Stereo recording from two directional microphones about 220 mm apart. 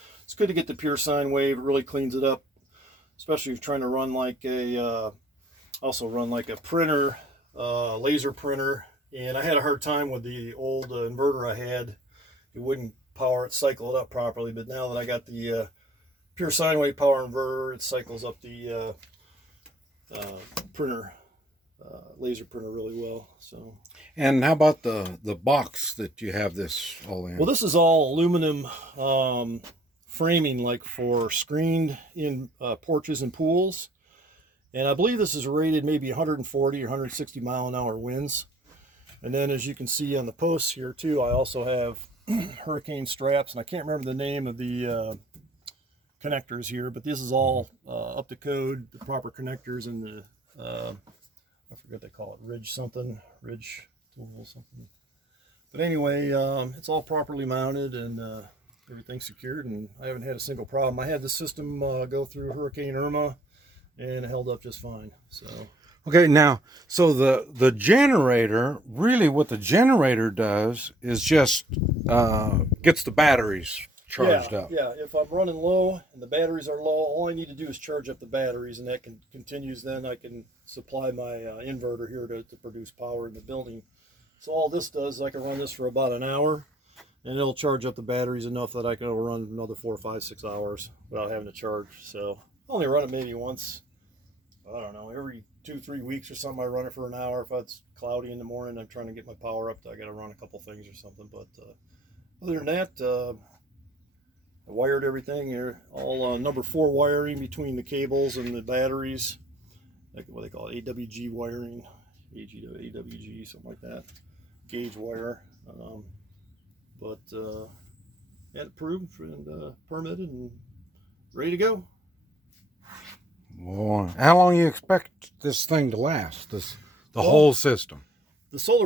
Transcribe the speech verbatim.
It's good to get the pure sine wave. It really cleans it up, especially if you're trying to run like a, uh, also run like a printer, uh, laser printer. And I had a hard time with the old uh, inverter I had. It wouldn't power it, cycle it up properly. But now that I got the uh, pure sine wave power inverter, it cycles up the uh, uh, printer, uh, laser printer really well. So. And how about the the box that you have this all in? Well, this is all aluminum um, framing, like for screened in uh, porches and pools. And I believe this is rated maybe one forty or one sixty mile an hour winds. And then, as you can see on the posts here too, I also have hurricane straps, and I can't remember the name of the uh, connectors here, but this is all uh, up to code, the proper connectors, and the uh, I forget what they call it, ridge something, ridge tool something. But anyway, um, it's all properly mounted and uh, everything's secured, and I haven't had a single problem. I had the system uh, go through Hurricane Irma, and it held up just fine. So. Okay, now, so the, the generator, really what the generator does is just uh, gets the batteries charged yeah, up. Yeah, if I'm running low and the batteries are low, all I need to do is charge up the batteries, and that can, continues, then I can supply my uh, inverter here to, to produce power in the building. So all this does is I can run this for about an hour, and it'll charge up the batteries enough that I can run another four, five, six hours without having to charge. So I only run it maybe once, I don't know, every two, three weeks or something. I run it for an hour. If it's cloudy in the morning, I'm trying to get my power up, I got to run a couple things or something. But uh, other than that, uh, I wired everything here, all uh, number four wiring between the cables and the batteries, like what they call it, A W G wiring, A G to A W G, something like that, gauge wire. Um, but uh, had it approved and uh, permitted and ready to go. Boy, how long do you expect this thing to last, this the well, whole system? The solar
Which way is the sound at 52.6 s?
45° right (ahead or behind).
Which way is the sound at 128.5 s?
45° right (ahead or behind).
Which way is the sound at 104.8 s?
45° right (ahead or behind).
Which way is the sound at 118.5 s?
50° right (ahead or behind).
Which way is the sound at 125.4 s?
20° right (ahead or behind).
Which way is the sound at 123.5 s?
Centre (ahead or behind).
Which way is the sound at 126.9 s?
Centre (ahead or behind).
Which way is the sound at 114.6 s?
25° right (ahead or behind).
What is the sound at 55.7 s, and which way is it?
Speech, 50° right (ahead or behind).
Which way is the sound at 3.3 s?
35° right (ahead or behind).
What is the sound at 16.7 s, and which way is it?
Speech, 15° right (ahead or behind).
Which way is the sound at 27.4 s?
35° right (ahead or behind).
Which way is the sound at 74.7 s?
40° right (ahead or behind).